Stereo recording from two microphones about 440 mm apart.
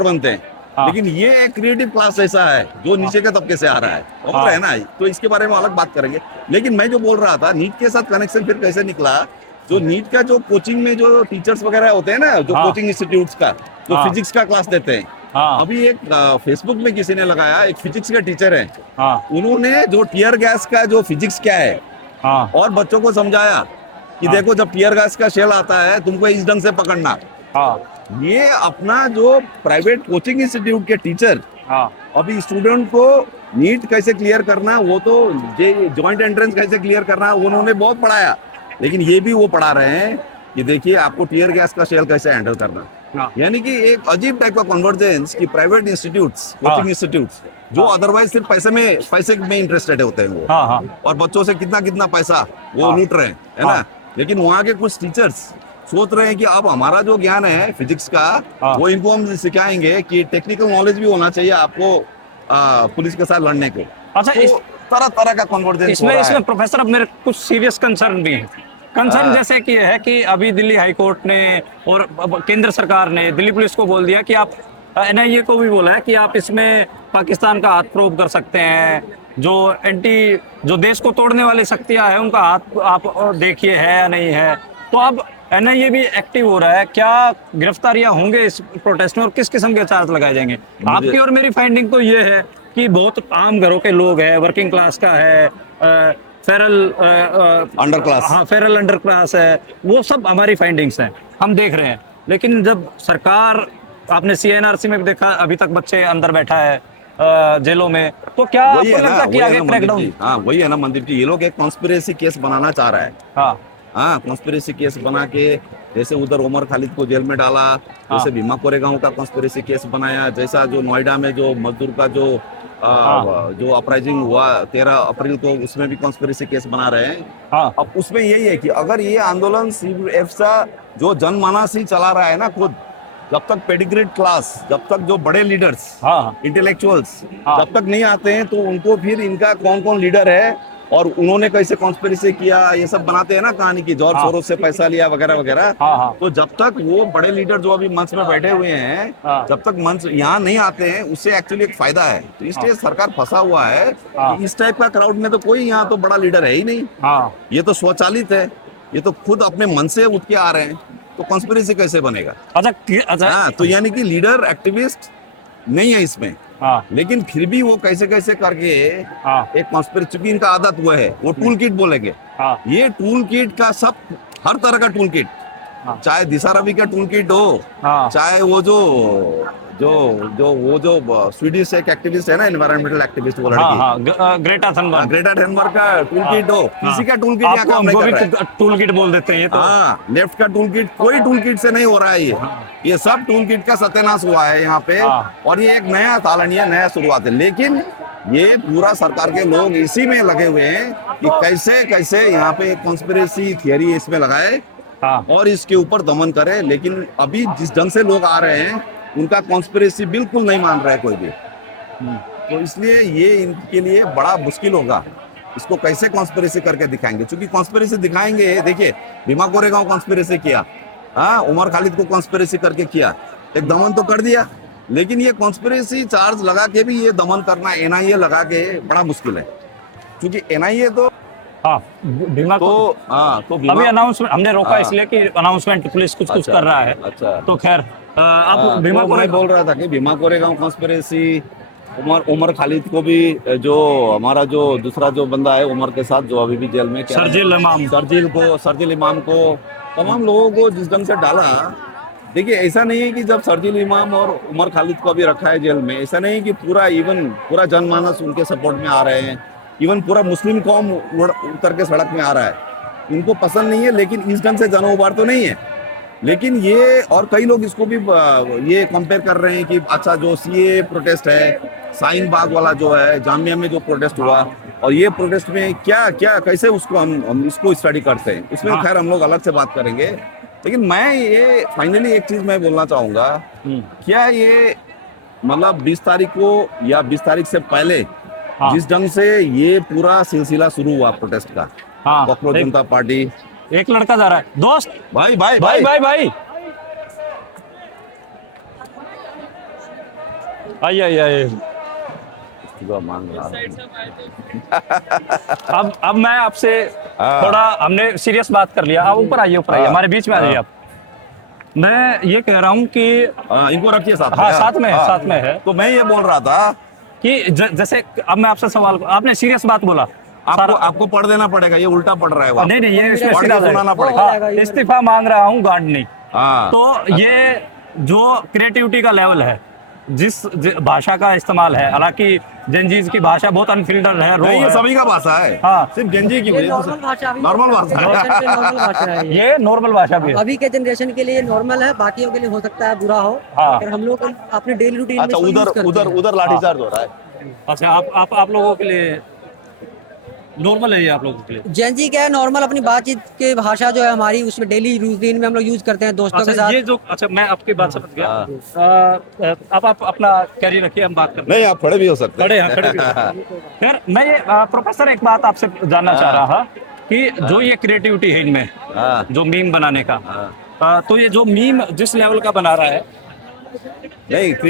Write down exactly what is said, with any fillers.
बनते हैं, लेकिन ये एक क्रिएटिव क्लास ऐसा है जो नीचे के तबके से आ रहा है और है ना, तो इसके बारे में अलग बात करेंगे। लेकिन मैं जो बोल रहा था नीट के साथ कनेक्शन फिर कैसे निकला, जो नीट का जो कोचिंग में जो टीचर्स वगैरह होते हैं ना, जो कोचिंग इंस्टीट्यूट्स का जो फिजिक्स का क्लास देते हैं, अभी एक फेसबुक में किसी ने लगाया, एक फिजिक्स के टीचर है, उन्होंने जो टीयर गैस का जो फिजिक्स क्या है और बच्चों को समझाया कि देखो जब टीयर गैस का शेल आता है तुमको इस ढंग से पकड़ना। ये अपना जो प्राइवेट कोचिंग इंस्टीट्यूट के टीचर अभी स्टूडेंट को नीट कैसे क्लियर करना, वो तो जॉइंट एंट्रेंस कैसे क्लियर करना उन्होंने बहुत पढ़ाया, लेकिन ये भी वो पढ़ा रहे हैं कि देखिए आपको टीयर गैस का शेल कैसे हैंडल करना। यानी कि एक अजीब टाइप का कन्वर्जेंस कि प्राइवेट इंस्टीट्यूट्स, कोचिंग इंस्टीट्यूट्स जो अदरवाइज सिर्फ पैसे में पैसे में इंटरेस्टेड होते हैं वो, हाँ, हाँ. और बच्चों से कितना कितना पैसा वो हाँ. लूट रहे हैं, है हाँ. ना, लेकिन वहाँ के कुछ टीचर्स सोच रहे हैं कि अब हमारा जो ज्ञान है फिजिक्स का हाँ. वो इनको हम सिखाएंगे कि टेक्निकल नॉलेज भी होना चाहिए आपको आ, पुलिस के साथ लड़ने को। अच्छा, तो तरह तरह का कन्वर्जेंस इसमें इसमें प्रोफेसर अब मेरे कुछ सीरियस कंसर्न भी है। कंसर्न जैसे कि है कि अभी दिल्ली हाई कोर्ट ने और केंद्र सरकार ने दिल्ली पुलिस को बोल दिया कि आप, एन आई ए को भी बोला है कि आप इसमें पाकिस्तान का हाथ प्रोब कर सकते हैं, जो एंटी जो देश को तोड़ने वाली शक्तियां हैं उनका हाथ आप देखिए है या नहीं है। तो अब एन आई ए भी एक्टिव हो रहा है, क्या गिरफ्तारियां होंगे इस प्रोटेस्ट में और किस किस्म के चार्ज लगाए जाएंगे? आपकी और मेरी फाइंडिंग तो ये है कि बहुत आम घरों के लोग हैं, वर्किंग क्लास का है, आ, फेरल अंडर क्लास, हाँ फेरल अंडर क्लास है, वो सब हमारी फाइंडिंग्स हैं, हम देख रहे हैं। लेकिन जब सरकार, आपने सी एन आर सी में भी देखा अभी तक बच्चे अंदर बैठा है जेलों में, तो क्या आपको लगता है कि आगे क्रैकडाउन? हाँ वही है ना मंदिर जी, ये लोग एक कॉन्स्पिरेसी केस बनाना चाह रहा है। हाँ हाँ कॉन्स्पिरेसी केस बना के, जैसे उधर उमर खालिद को जेल में डाला, जैसे भीमा कोरेगांव का कॉन्स्पिरेसी केस बनाया, जैसा जो नोएडा में जो मजदूर का जो आ, जो अपराइजिंग हुआ तेरह अप्रैल को, उसमें भी कॉन्स्पिरेसी केस बना रहे हैं। हाँ। अब उसमें यही है कि अगर ये आंदोलन सिर्फ ऐसा जो जनमानस ही चला रहा है ना खुद, जब तक पेडिग्रेड क्लास, जब तक जो बड़े लीडर्स, हाँ। इंटेलेक्चुअल्स हाँ। जब तक नहीं आते हैं तो उनको फिर इनका कौन कौन लीडर है और उन्होंने कैसे कॉन्स्पिरेसी किया, ये सब बनाते हैं ना कहानी की, जॉर्ज सोरोस से पैसा लिया वगैरह वगैरह। तो जब तक वो बड़े लीडर जो अभी मंच में बैठे हुए हैं, जब तक मंच यहाँ नहीं आते हैं, उससे एक्चुअली एक फायदा है। तो इसलिए सरकार फंसा हुआ है कि इस टाइप का क्राउड में तो कोई यहाँ तो बड़ा लीडर है ही नहीं, ये तो स्वचालित है, ये तो खुद अपने मन से उठ के आ रहे हैं, तो कॉन्स्पिरेसी कैसे बनेगा? अच्छा, हाँ, तो यानी कि लीडर एक्टिविस्ट नहीं है इसमें। हाँ। लेकिन फिर भी वो कैसे कैसे करके हाँ। एक कॉन्स्पिरेसी, चूंकि इनका आदत हुआ है वो टूल किट बोलेंगे। हाँ। ये टूल किट का सब, हर तरह का टूल किट, हाँ। चाहे दिशा रवि का टूल किट हो, हाँ। चाहे वो जो जो जो वो जो स्वीडिश एक एक्टिविस्ट है ना, एनवायरमेंटल एक्टिविस्ट वो लड़की, हाँ, हाँ, ग्रेटा थनबर्ग, ग्रेटा थनबर्ग का टूल किट हो, किसी का टूल किट यहाँ काम नहीं कर रहा है। टूल किट बोल देते हैं ये तो, हाँ, लेफ्ट का टूल किट, कोई टूल किट से नहीं हो रहा है ये। ये सब टूल किट का सत्यानाश हुआ है यहाँ पे। और ये एक नया तालन, ये नया शुरुआत है। लेकिन ये पूरा सरकार के लोग इसी में लगे हुए हैं कि कैसे कैसे यहाँ पे कंस्पिरेसी थियरी इसमें लगाए और इसके ऊपर दमन करे। लेकिन अभी जिस ढंग से लोग आ रहे हैं उनका कॉन्स्पिरेसी बिल्कुल नहीं मान रहा है कोई भी। तो इसलिए ये इनके लिए बड़ा मुश्किल होगा, इसको कैसे कॉन्स्पिरेसी करके दिखाएंगे। क्योंकि कॉन्स्पिरेसी दिखाएंगे, देखिए भीमा कोरेगांव कॉन्स्पिरेसी किया, हाँ उमर खालिद को कॉन्स्पिरेसी करके किया, एक दमन तो कर दिया। लेकिन ये कॉन्स्पिरेसी चार्ज लगा के भी ये दमन करना एन आई ए लगा के बड़ा मुश्किल है। क्योंकि एन आई ए तो हाँ भीमा तो हाँ तो अभी अनाउंसमेंट हमने रोका इसलिए कि अनाउंसमेंट पुलिस कुछ कुछ कर रहा है। अच्छा तो खैर आप भीमा को बोल रहा था कि भीमा कोरेगांव कॉन्स्पिरेसी, उमर उमर खालिद को भी, जो हमारा जो दूसरा जो बंदा है उमर के साथ जो अभी भी जेल में, शर्जील इमाम शर्जील को शर्जील इमाम को तमाम लोगों को जिस ढंग से डाला। देखिए ऐसा नहीं है कि जब शर्जील इमाम और उमर खालिद को भी रखा है जेल में, ऐसा नहीं है कि पूरा इवन पूरा जनमानस उनके सपोर्ट में आ रहे हैं, इवन पूरा मुस्लिम कौम उतर के सड़क में आ रहा है, उनको पसंद नहीं है। लेकिन इस ढंग से जन उबार तो नहीं है। लेकिन ये और कई लोग इसको भी ये कंपेयर कर रहे हैं कि अच्छा जो सी ए प्रोटेस्ट है, शाहीन बाग वाला जो है, जामिया में जो प्रोटेस्ट हुआ, और ये प्रोटेस्ट में क्या क्या कैसे उसको हम, हम इसको स्टडी करते हैं, उसमें खैर हम लोग अलग से बात करेंगे। लेकिन मैं ये फाइनली एक चीज मैं बोलना चाहूँगा, क्या ये मतलब बीस तारीख को या बीस तारीख से पहले जिस ढंग से ये पूरा सिलसिला शुरू हुआ प्रोटेस्ट का, कॉकरोच जनता पार्टी, एक लड़का जा रहा है दोस्त, भाई भाई भाई भाई भाई आइए आइए आइए मांग रहा अब अब मैं आपसे थोड़ा, हमने सीरियस बात कर लिया, आप ऊपर आइए ऊपर आइए हमारे बीच में आ जाइए आप। मैं ये कह रहा हूँ कि इनको रखिए साथ में। हाँ साथ में है, साथ में है। तो मैं ये बोल रहा था कि जैसे अब मैं आपसे सवाल, आपने सीरियस बात बोला, आपको आपको पढ़ देना पड़ेगा, ये उल्टा पढ़ रहा है। नहीं नहीं ये सुनाना पड़ेगा। इस्तीफा मांग रहा हूँ गांडनी। तो ये जो क्रिएटिविटी का लेवल है, जिस भाषा का इस्तेमाल है, हालांकि जेनजीज की भाषा बहुत अनफिल्टर्ड है, नहीं, ये सभी का भाषा है। हाँ सिर्फ जेनजी की नॉर्मल भाषा है, ये नॉर्मल भाषा भी है। अभी के जनरेशन के लिए नॉर्मल है, बाकियों के लिए हो सकता है बुरा हो। हाँ हम लोग अपने डेली रूटीन में उधर उधर उधर लाठीचार्ज हो रहा है। अच्छा आप आप आप लोगों के लिए नॉर्मल है ये, आप लोगों के लिए जेनजी क्या है, नॉर्मल अपनी बातचीत की भाषा जो है हमारी, उसमें डेली रूटीन में हम लोग यूज करते हैं दोस्तों अच्छा, के साथ। ये जो अच्छा मैं आपकी बात समझ गया। आप आप अपना कैरियर रखिए, हम बात करते हैं। नहीं आप खड़े भी हो सकते हैं। खड़े हैं, खड़े भी हो। यार मैं ये प्रोफेसर एक बात आपसे जानना चाह रहा था कि जो ये क्रिएटिविटी है इनमें, जो मीम बनाने का, तो ये जो मीम जिस लेवल का बना रहा है, नहीं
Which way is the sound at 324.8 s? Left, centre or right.
Right.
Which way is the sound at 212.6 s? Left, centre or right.
Left.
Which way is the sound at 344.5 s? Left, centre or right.
Right.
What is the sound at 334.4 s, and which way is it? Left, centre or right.
Speech, left.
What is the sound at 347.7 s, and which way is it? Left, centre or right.
Speech, right.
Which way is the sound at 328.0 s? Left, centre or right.
Right.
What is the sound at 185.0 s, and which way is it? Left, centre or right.
Speech, left.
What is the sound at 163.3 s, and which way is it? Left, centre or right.
Speech, left.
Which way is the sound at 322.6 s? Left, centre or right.
Right.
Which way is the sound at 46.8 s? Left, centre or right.
Left.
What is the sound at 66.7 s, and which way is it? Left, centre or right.
Speech, right.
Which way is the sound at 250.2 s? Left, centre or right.
Left.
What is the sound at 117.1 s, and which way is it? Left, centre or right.
Speech, left.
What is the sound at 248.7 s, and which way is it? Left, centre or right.
A man's voice, left.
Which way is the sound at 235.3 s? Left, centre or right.
Right.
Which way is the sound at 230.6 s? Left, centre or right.
Left.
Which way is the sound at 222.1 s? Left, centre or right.
Left.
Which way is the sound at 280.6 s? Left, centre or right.
Left.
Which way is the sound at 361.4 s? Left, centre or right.
Centre.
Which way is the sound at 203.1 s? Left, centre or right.
Left.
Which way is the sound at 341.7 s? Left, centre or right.
Right.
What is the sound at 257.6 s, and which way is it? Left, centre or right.
Speech, left.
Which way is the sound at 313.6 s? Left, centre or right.
Left.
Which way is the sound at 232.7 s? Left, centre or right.
Left.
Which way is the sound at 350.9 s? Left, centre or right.
Right.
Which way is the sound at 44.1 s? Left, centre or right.
Left.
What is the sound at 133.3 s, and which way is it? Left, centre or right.
A man's voice, left.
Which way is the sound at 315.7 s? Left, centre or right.
Left.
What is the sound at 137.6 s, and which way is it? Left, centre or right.
Speech, left.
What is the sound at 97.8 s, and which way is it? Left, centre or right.
A man's voice, centre.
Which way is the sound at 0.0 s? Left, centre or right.
Left.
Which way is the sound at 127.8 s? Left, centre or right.
Left.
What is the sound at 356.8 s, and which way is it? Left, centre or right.
A man's voice, right.